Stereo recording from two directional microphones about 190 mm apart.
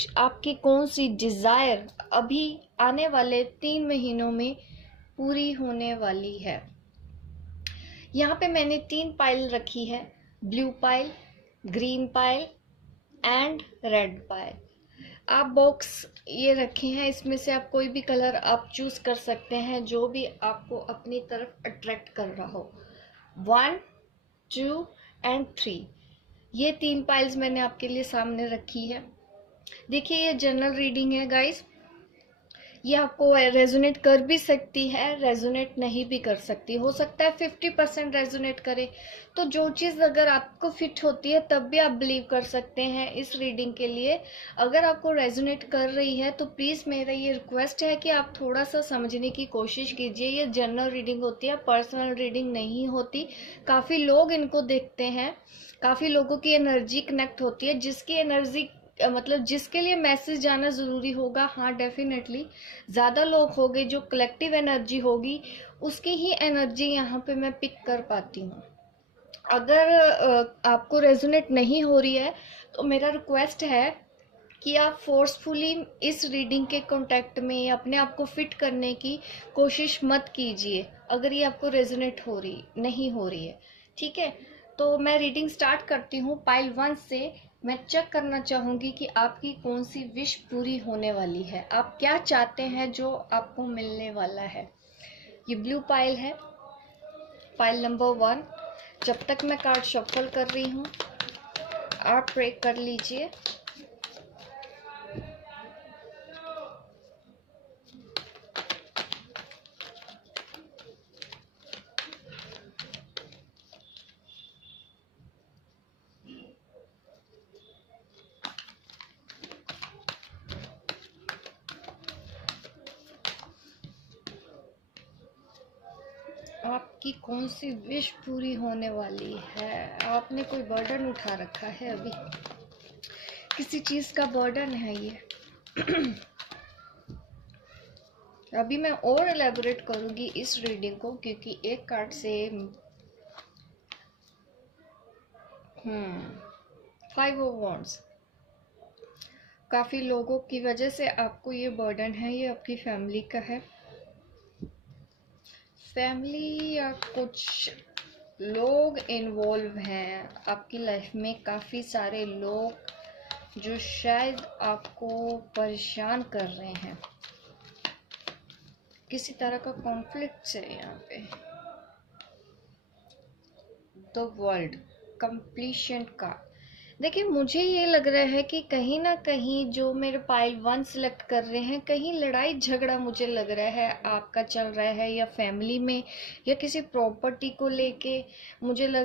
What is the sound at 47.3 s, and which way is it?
A woman's voice, 45° left (ahead or behind).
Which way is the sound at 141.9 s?
45° left (ahead or behind).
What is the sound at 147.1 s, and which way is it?
A woman's voice, 45° left (ahead or behind).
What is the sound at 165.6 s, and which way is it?
A woman's voice, 45° left (ahead or behind).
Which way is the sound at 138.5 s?
45° left (ahead or behind).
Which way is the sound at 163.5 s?
45° left (ahead or behind).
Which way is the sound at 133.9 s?
45° left (ahead or behind).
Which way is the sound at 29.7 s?
40° left (ahead or behind).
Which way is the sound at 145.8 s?
55° left (ahead or behind).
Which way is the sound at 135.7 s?
50° left (ahead or behind).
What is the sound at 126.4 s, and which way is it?
A woman's voice, 45° left (ahead or behind).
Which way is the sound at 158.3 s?
50° left (ahead or behind).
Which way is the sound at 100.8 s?
25° left (ahead or behind).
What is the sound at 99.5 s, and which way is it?
A woman's voice, 40° left (ahead or behind).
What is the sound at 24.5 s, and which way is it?
A woman's voice, 35° left (ahead or behind).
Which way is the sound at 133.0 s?
45° left (ahead or behind).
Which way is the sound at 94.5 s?
45° left (ahead or behind).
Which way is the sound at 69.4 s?
40° left (ahead or behind).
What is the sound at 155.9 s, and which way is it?
A woman's voice, 45° left (ahead or behind).